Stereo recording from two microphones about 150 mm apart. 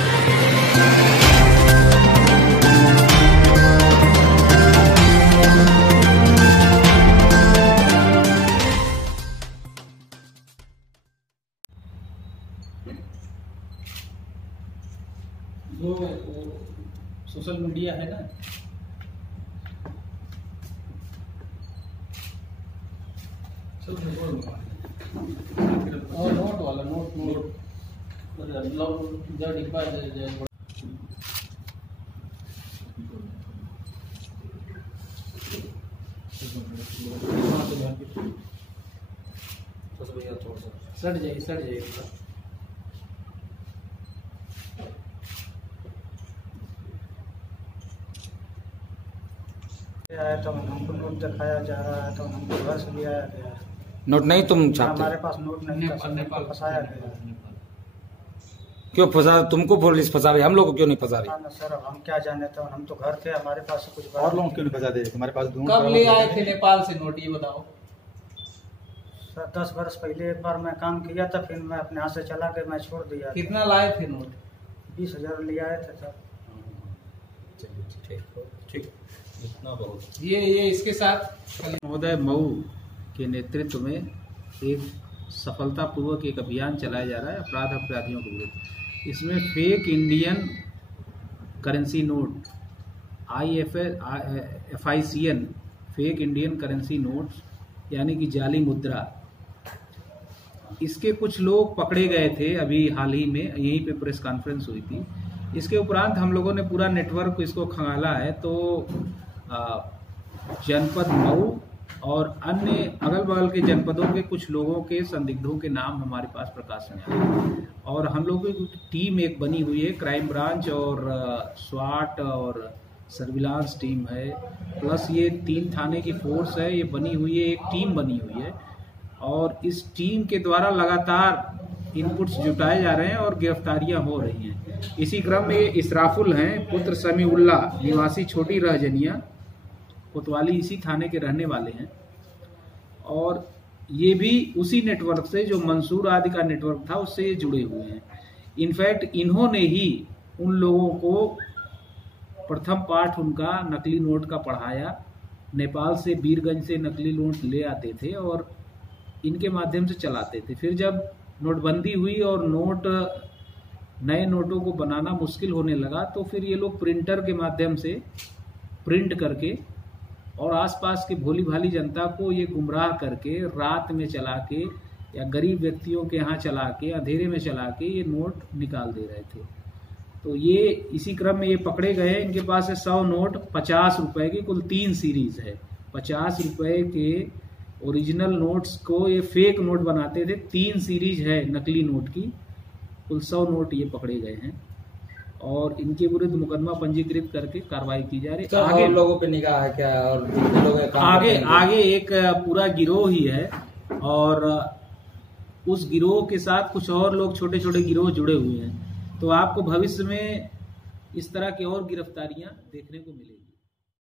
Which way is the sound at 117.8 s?
10° left (ahead or behind).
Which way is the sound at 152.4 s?
10° left (ahead or behind).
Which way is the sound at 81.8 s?
5° left (ahead or behind).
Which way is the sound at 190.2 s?
10° left (ahead or behind).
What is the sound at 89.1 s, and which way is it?
A man's voice, 10° left (ahead or behind).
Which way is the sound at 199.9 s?
65° right (ahead or behind).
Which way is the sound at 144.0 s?
10° left (ahead or behind).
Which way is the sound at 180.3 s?
10° left (ahead or behind).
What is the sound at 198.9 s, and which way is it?
Speech, 70° right (ahead or behind).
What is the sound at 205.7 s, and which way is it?
A man's voice, 10° left (ahead or behind).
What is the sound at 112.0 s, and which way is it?
Speech, 10° left (ahead or behind).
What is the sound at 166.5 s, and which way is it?
A man's voice, 10° left (ahead or behind).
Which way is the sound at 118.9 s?
10° left (ahead or behind).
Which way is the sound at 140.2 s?
5° left (ahead or behind).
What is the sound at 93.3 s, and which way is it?
A man's voice, 5° left (ahead or behind).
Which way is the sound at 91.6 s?
5° left (ahead or behind).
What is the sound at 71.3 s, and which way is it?
A man's voice, centre (ahead or behind).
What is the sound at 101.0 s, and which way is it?
A man's voice, 10° left (ahead or behind).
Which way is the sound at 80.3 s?
50° right (ahead or behind).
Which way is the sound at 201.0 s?
10° left (ahead or behind).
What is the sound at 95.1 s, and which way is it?
Speech, 5° left (ahead or behind).